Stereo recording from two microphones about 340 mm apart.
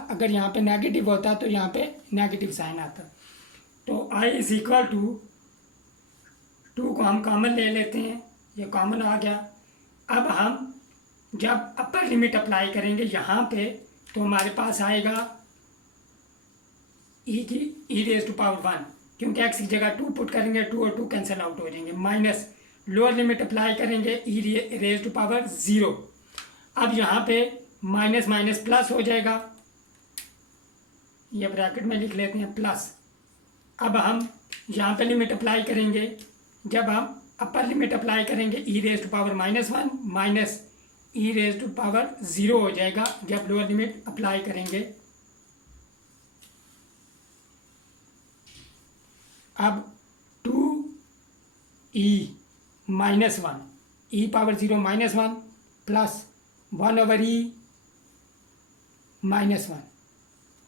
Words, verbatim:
अगर यहाँ पे नेगेटिव होता तो यहाँ पे नेगेटिव साइन आता। तो I is equal to to को हम कॉमन ले लेते हैं, ये कॉमन आ गया। अब हम जब अपर लिमिट अप्लाई करेंगे यहाँ पे तो हमारे पास आएगा ई की e raise to power one, क्योंकि एक्स की जगह टू पुट करेंगे, टू और टू कैंसिल आउट हो जाएंगे, माइनस लोअर लिमिट अप्लाई करेंगे e raise to power zero. अब यहाँ पे माइनस माइनस प्लस हो जाएगा, ये ब्रैकेट में लिख लेते हैं प्लस। अब हम यहाँ पे लिमिट अप्लाई करेंगे, जब हम अपर लिमिट अप्लाई करेंगे e raise to power minus one minus e raise to power zero हो जाएगा जब लोअर लिमिट अप्लाई करेंगे। अब to E minus one E power zero minus one plus one over E minus one,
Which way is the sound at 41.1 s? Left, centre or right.
Left.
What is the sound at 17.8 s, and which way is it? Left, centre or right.
Speech, left.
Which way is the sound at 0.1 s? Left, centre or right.
Centre.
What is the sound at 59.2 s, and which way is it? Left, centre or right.
Speech, left.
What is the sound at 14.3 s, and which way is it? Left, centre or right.
Speech, left.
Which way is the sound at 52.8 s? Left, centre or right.
Left.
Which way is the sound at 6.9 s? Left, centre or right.
Left.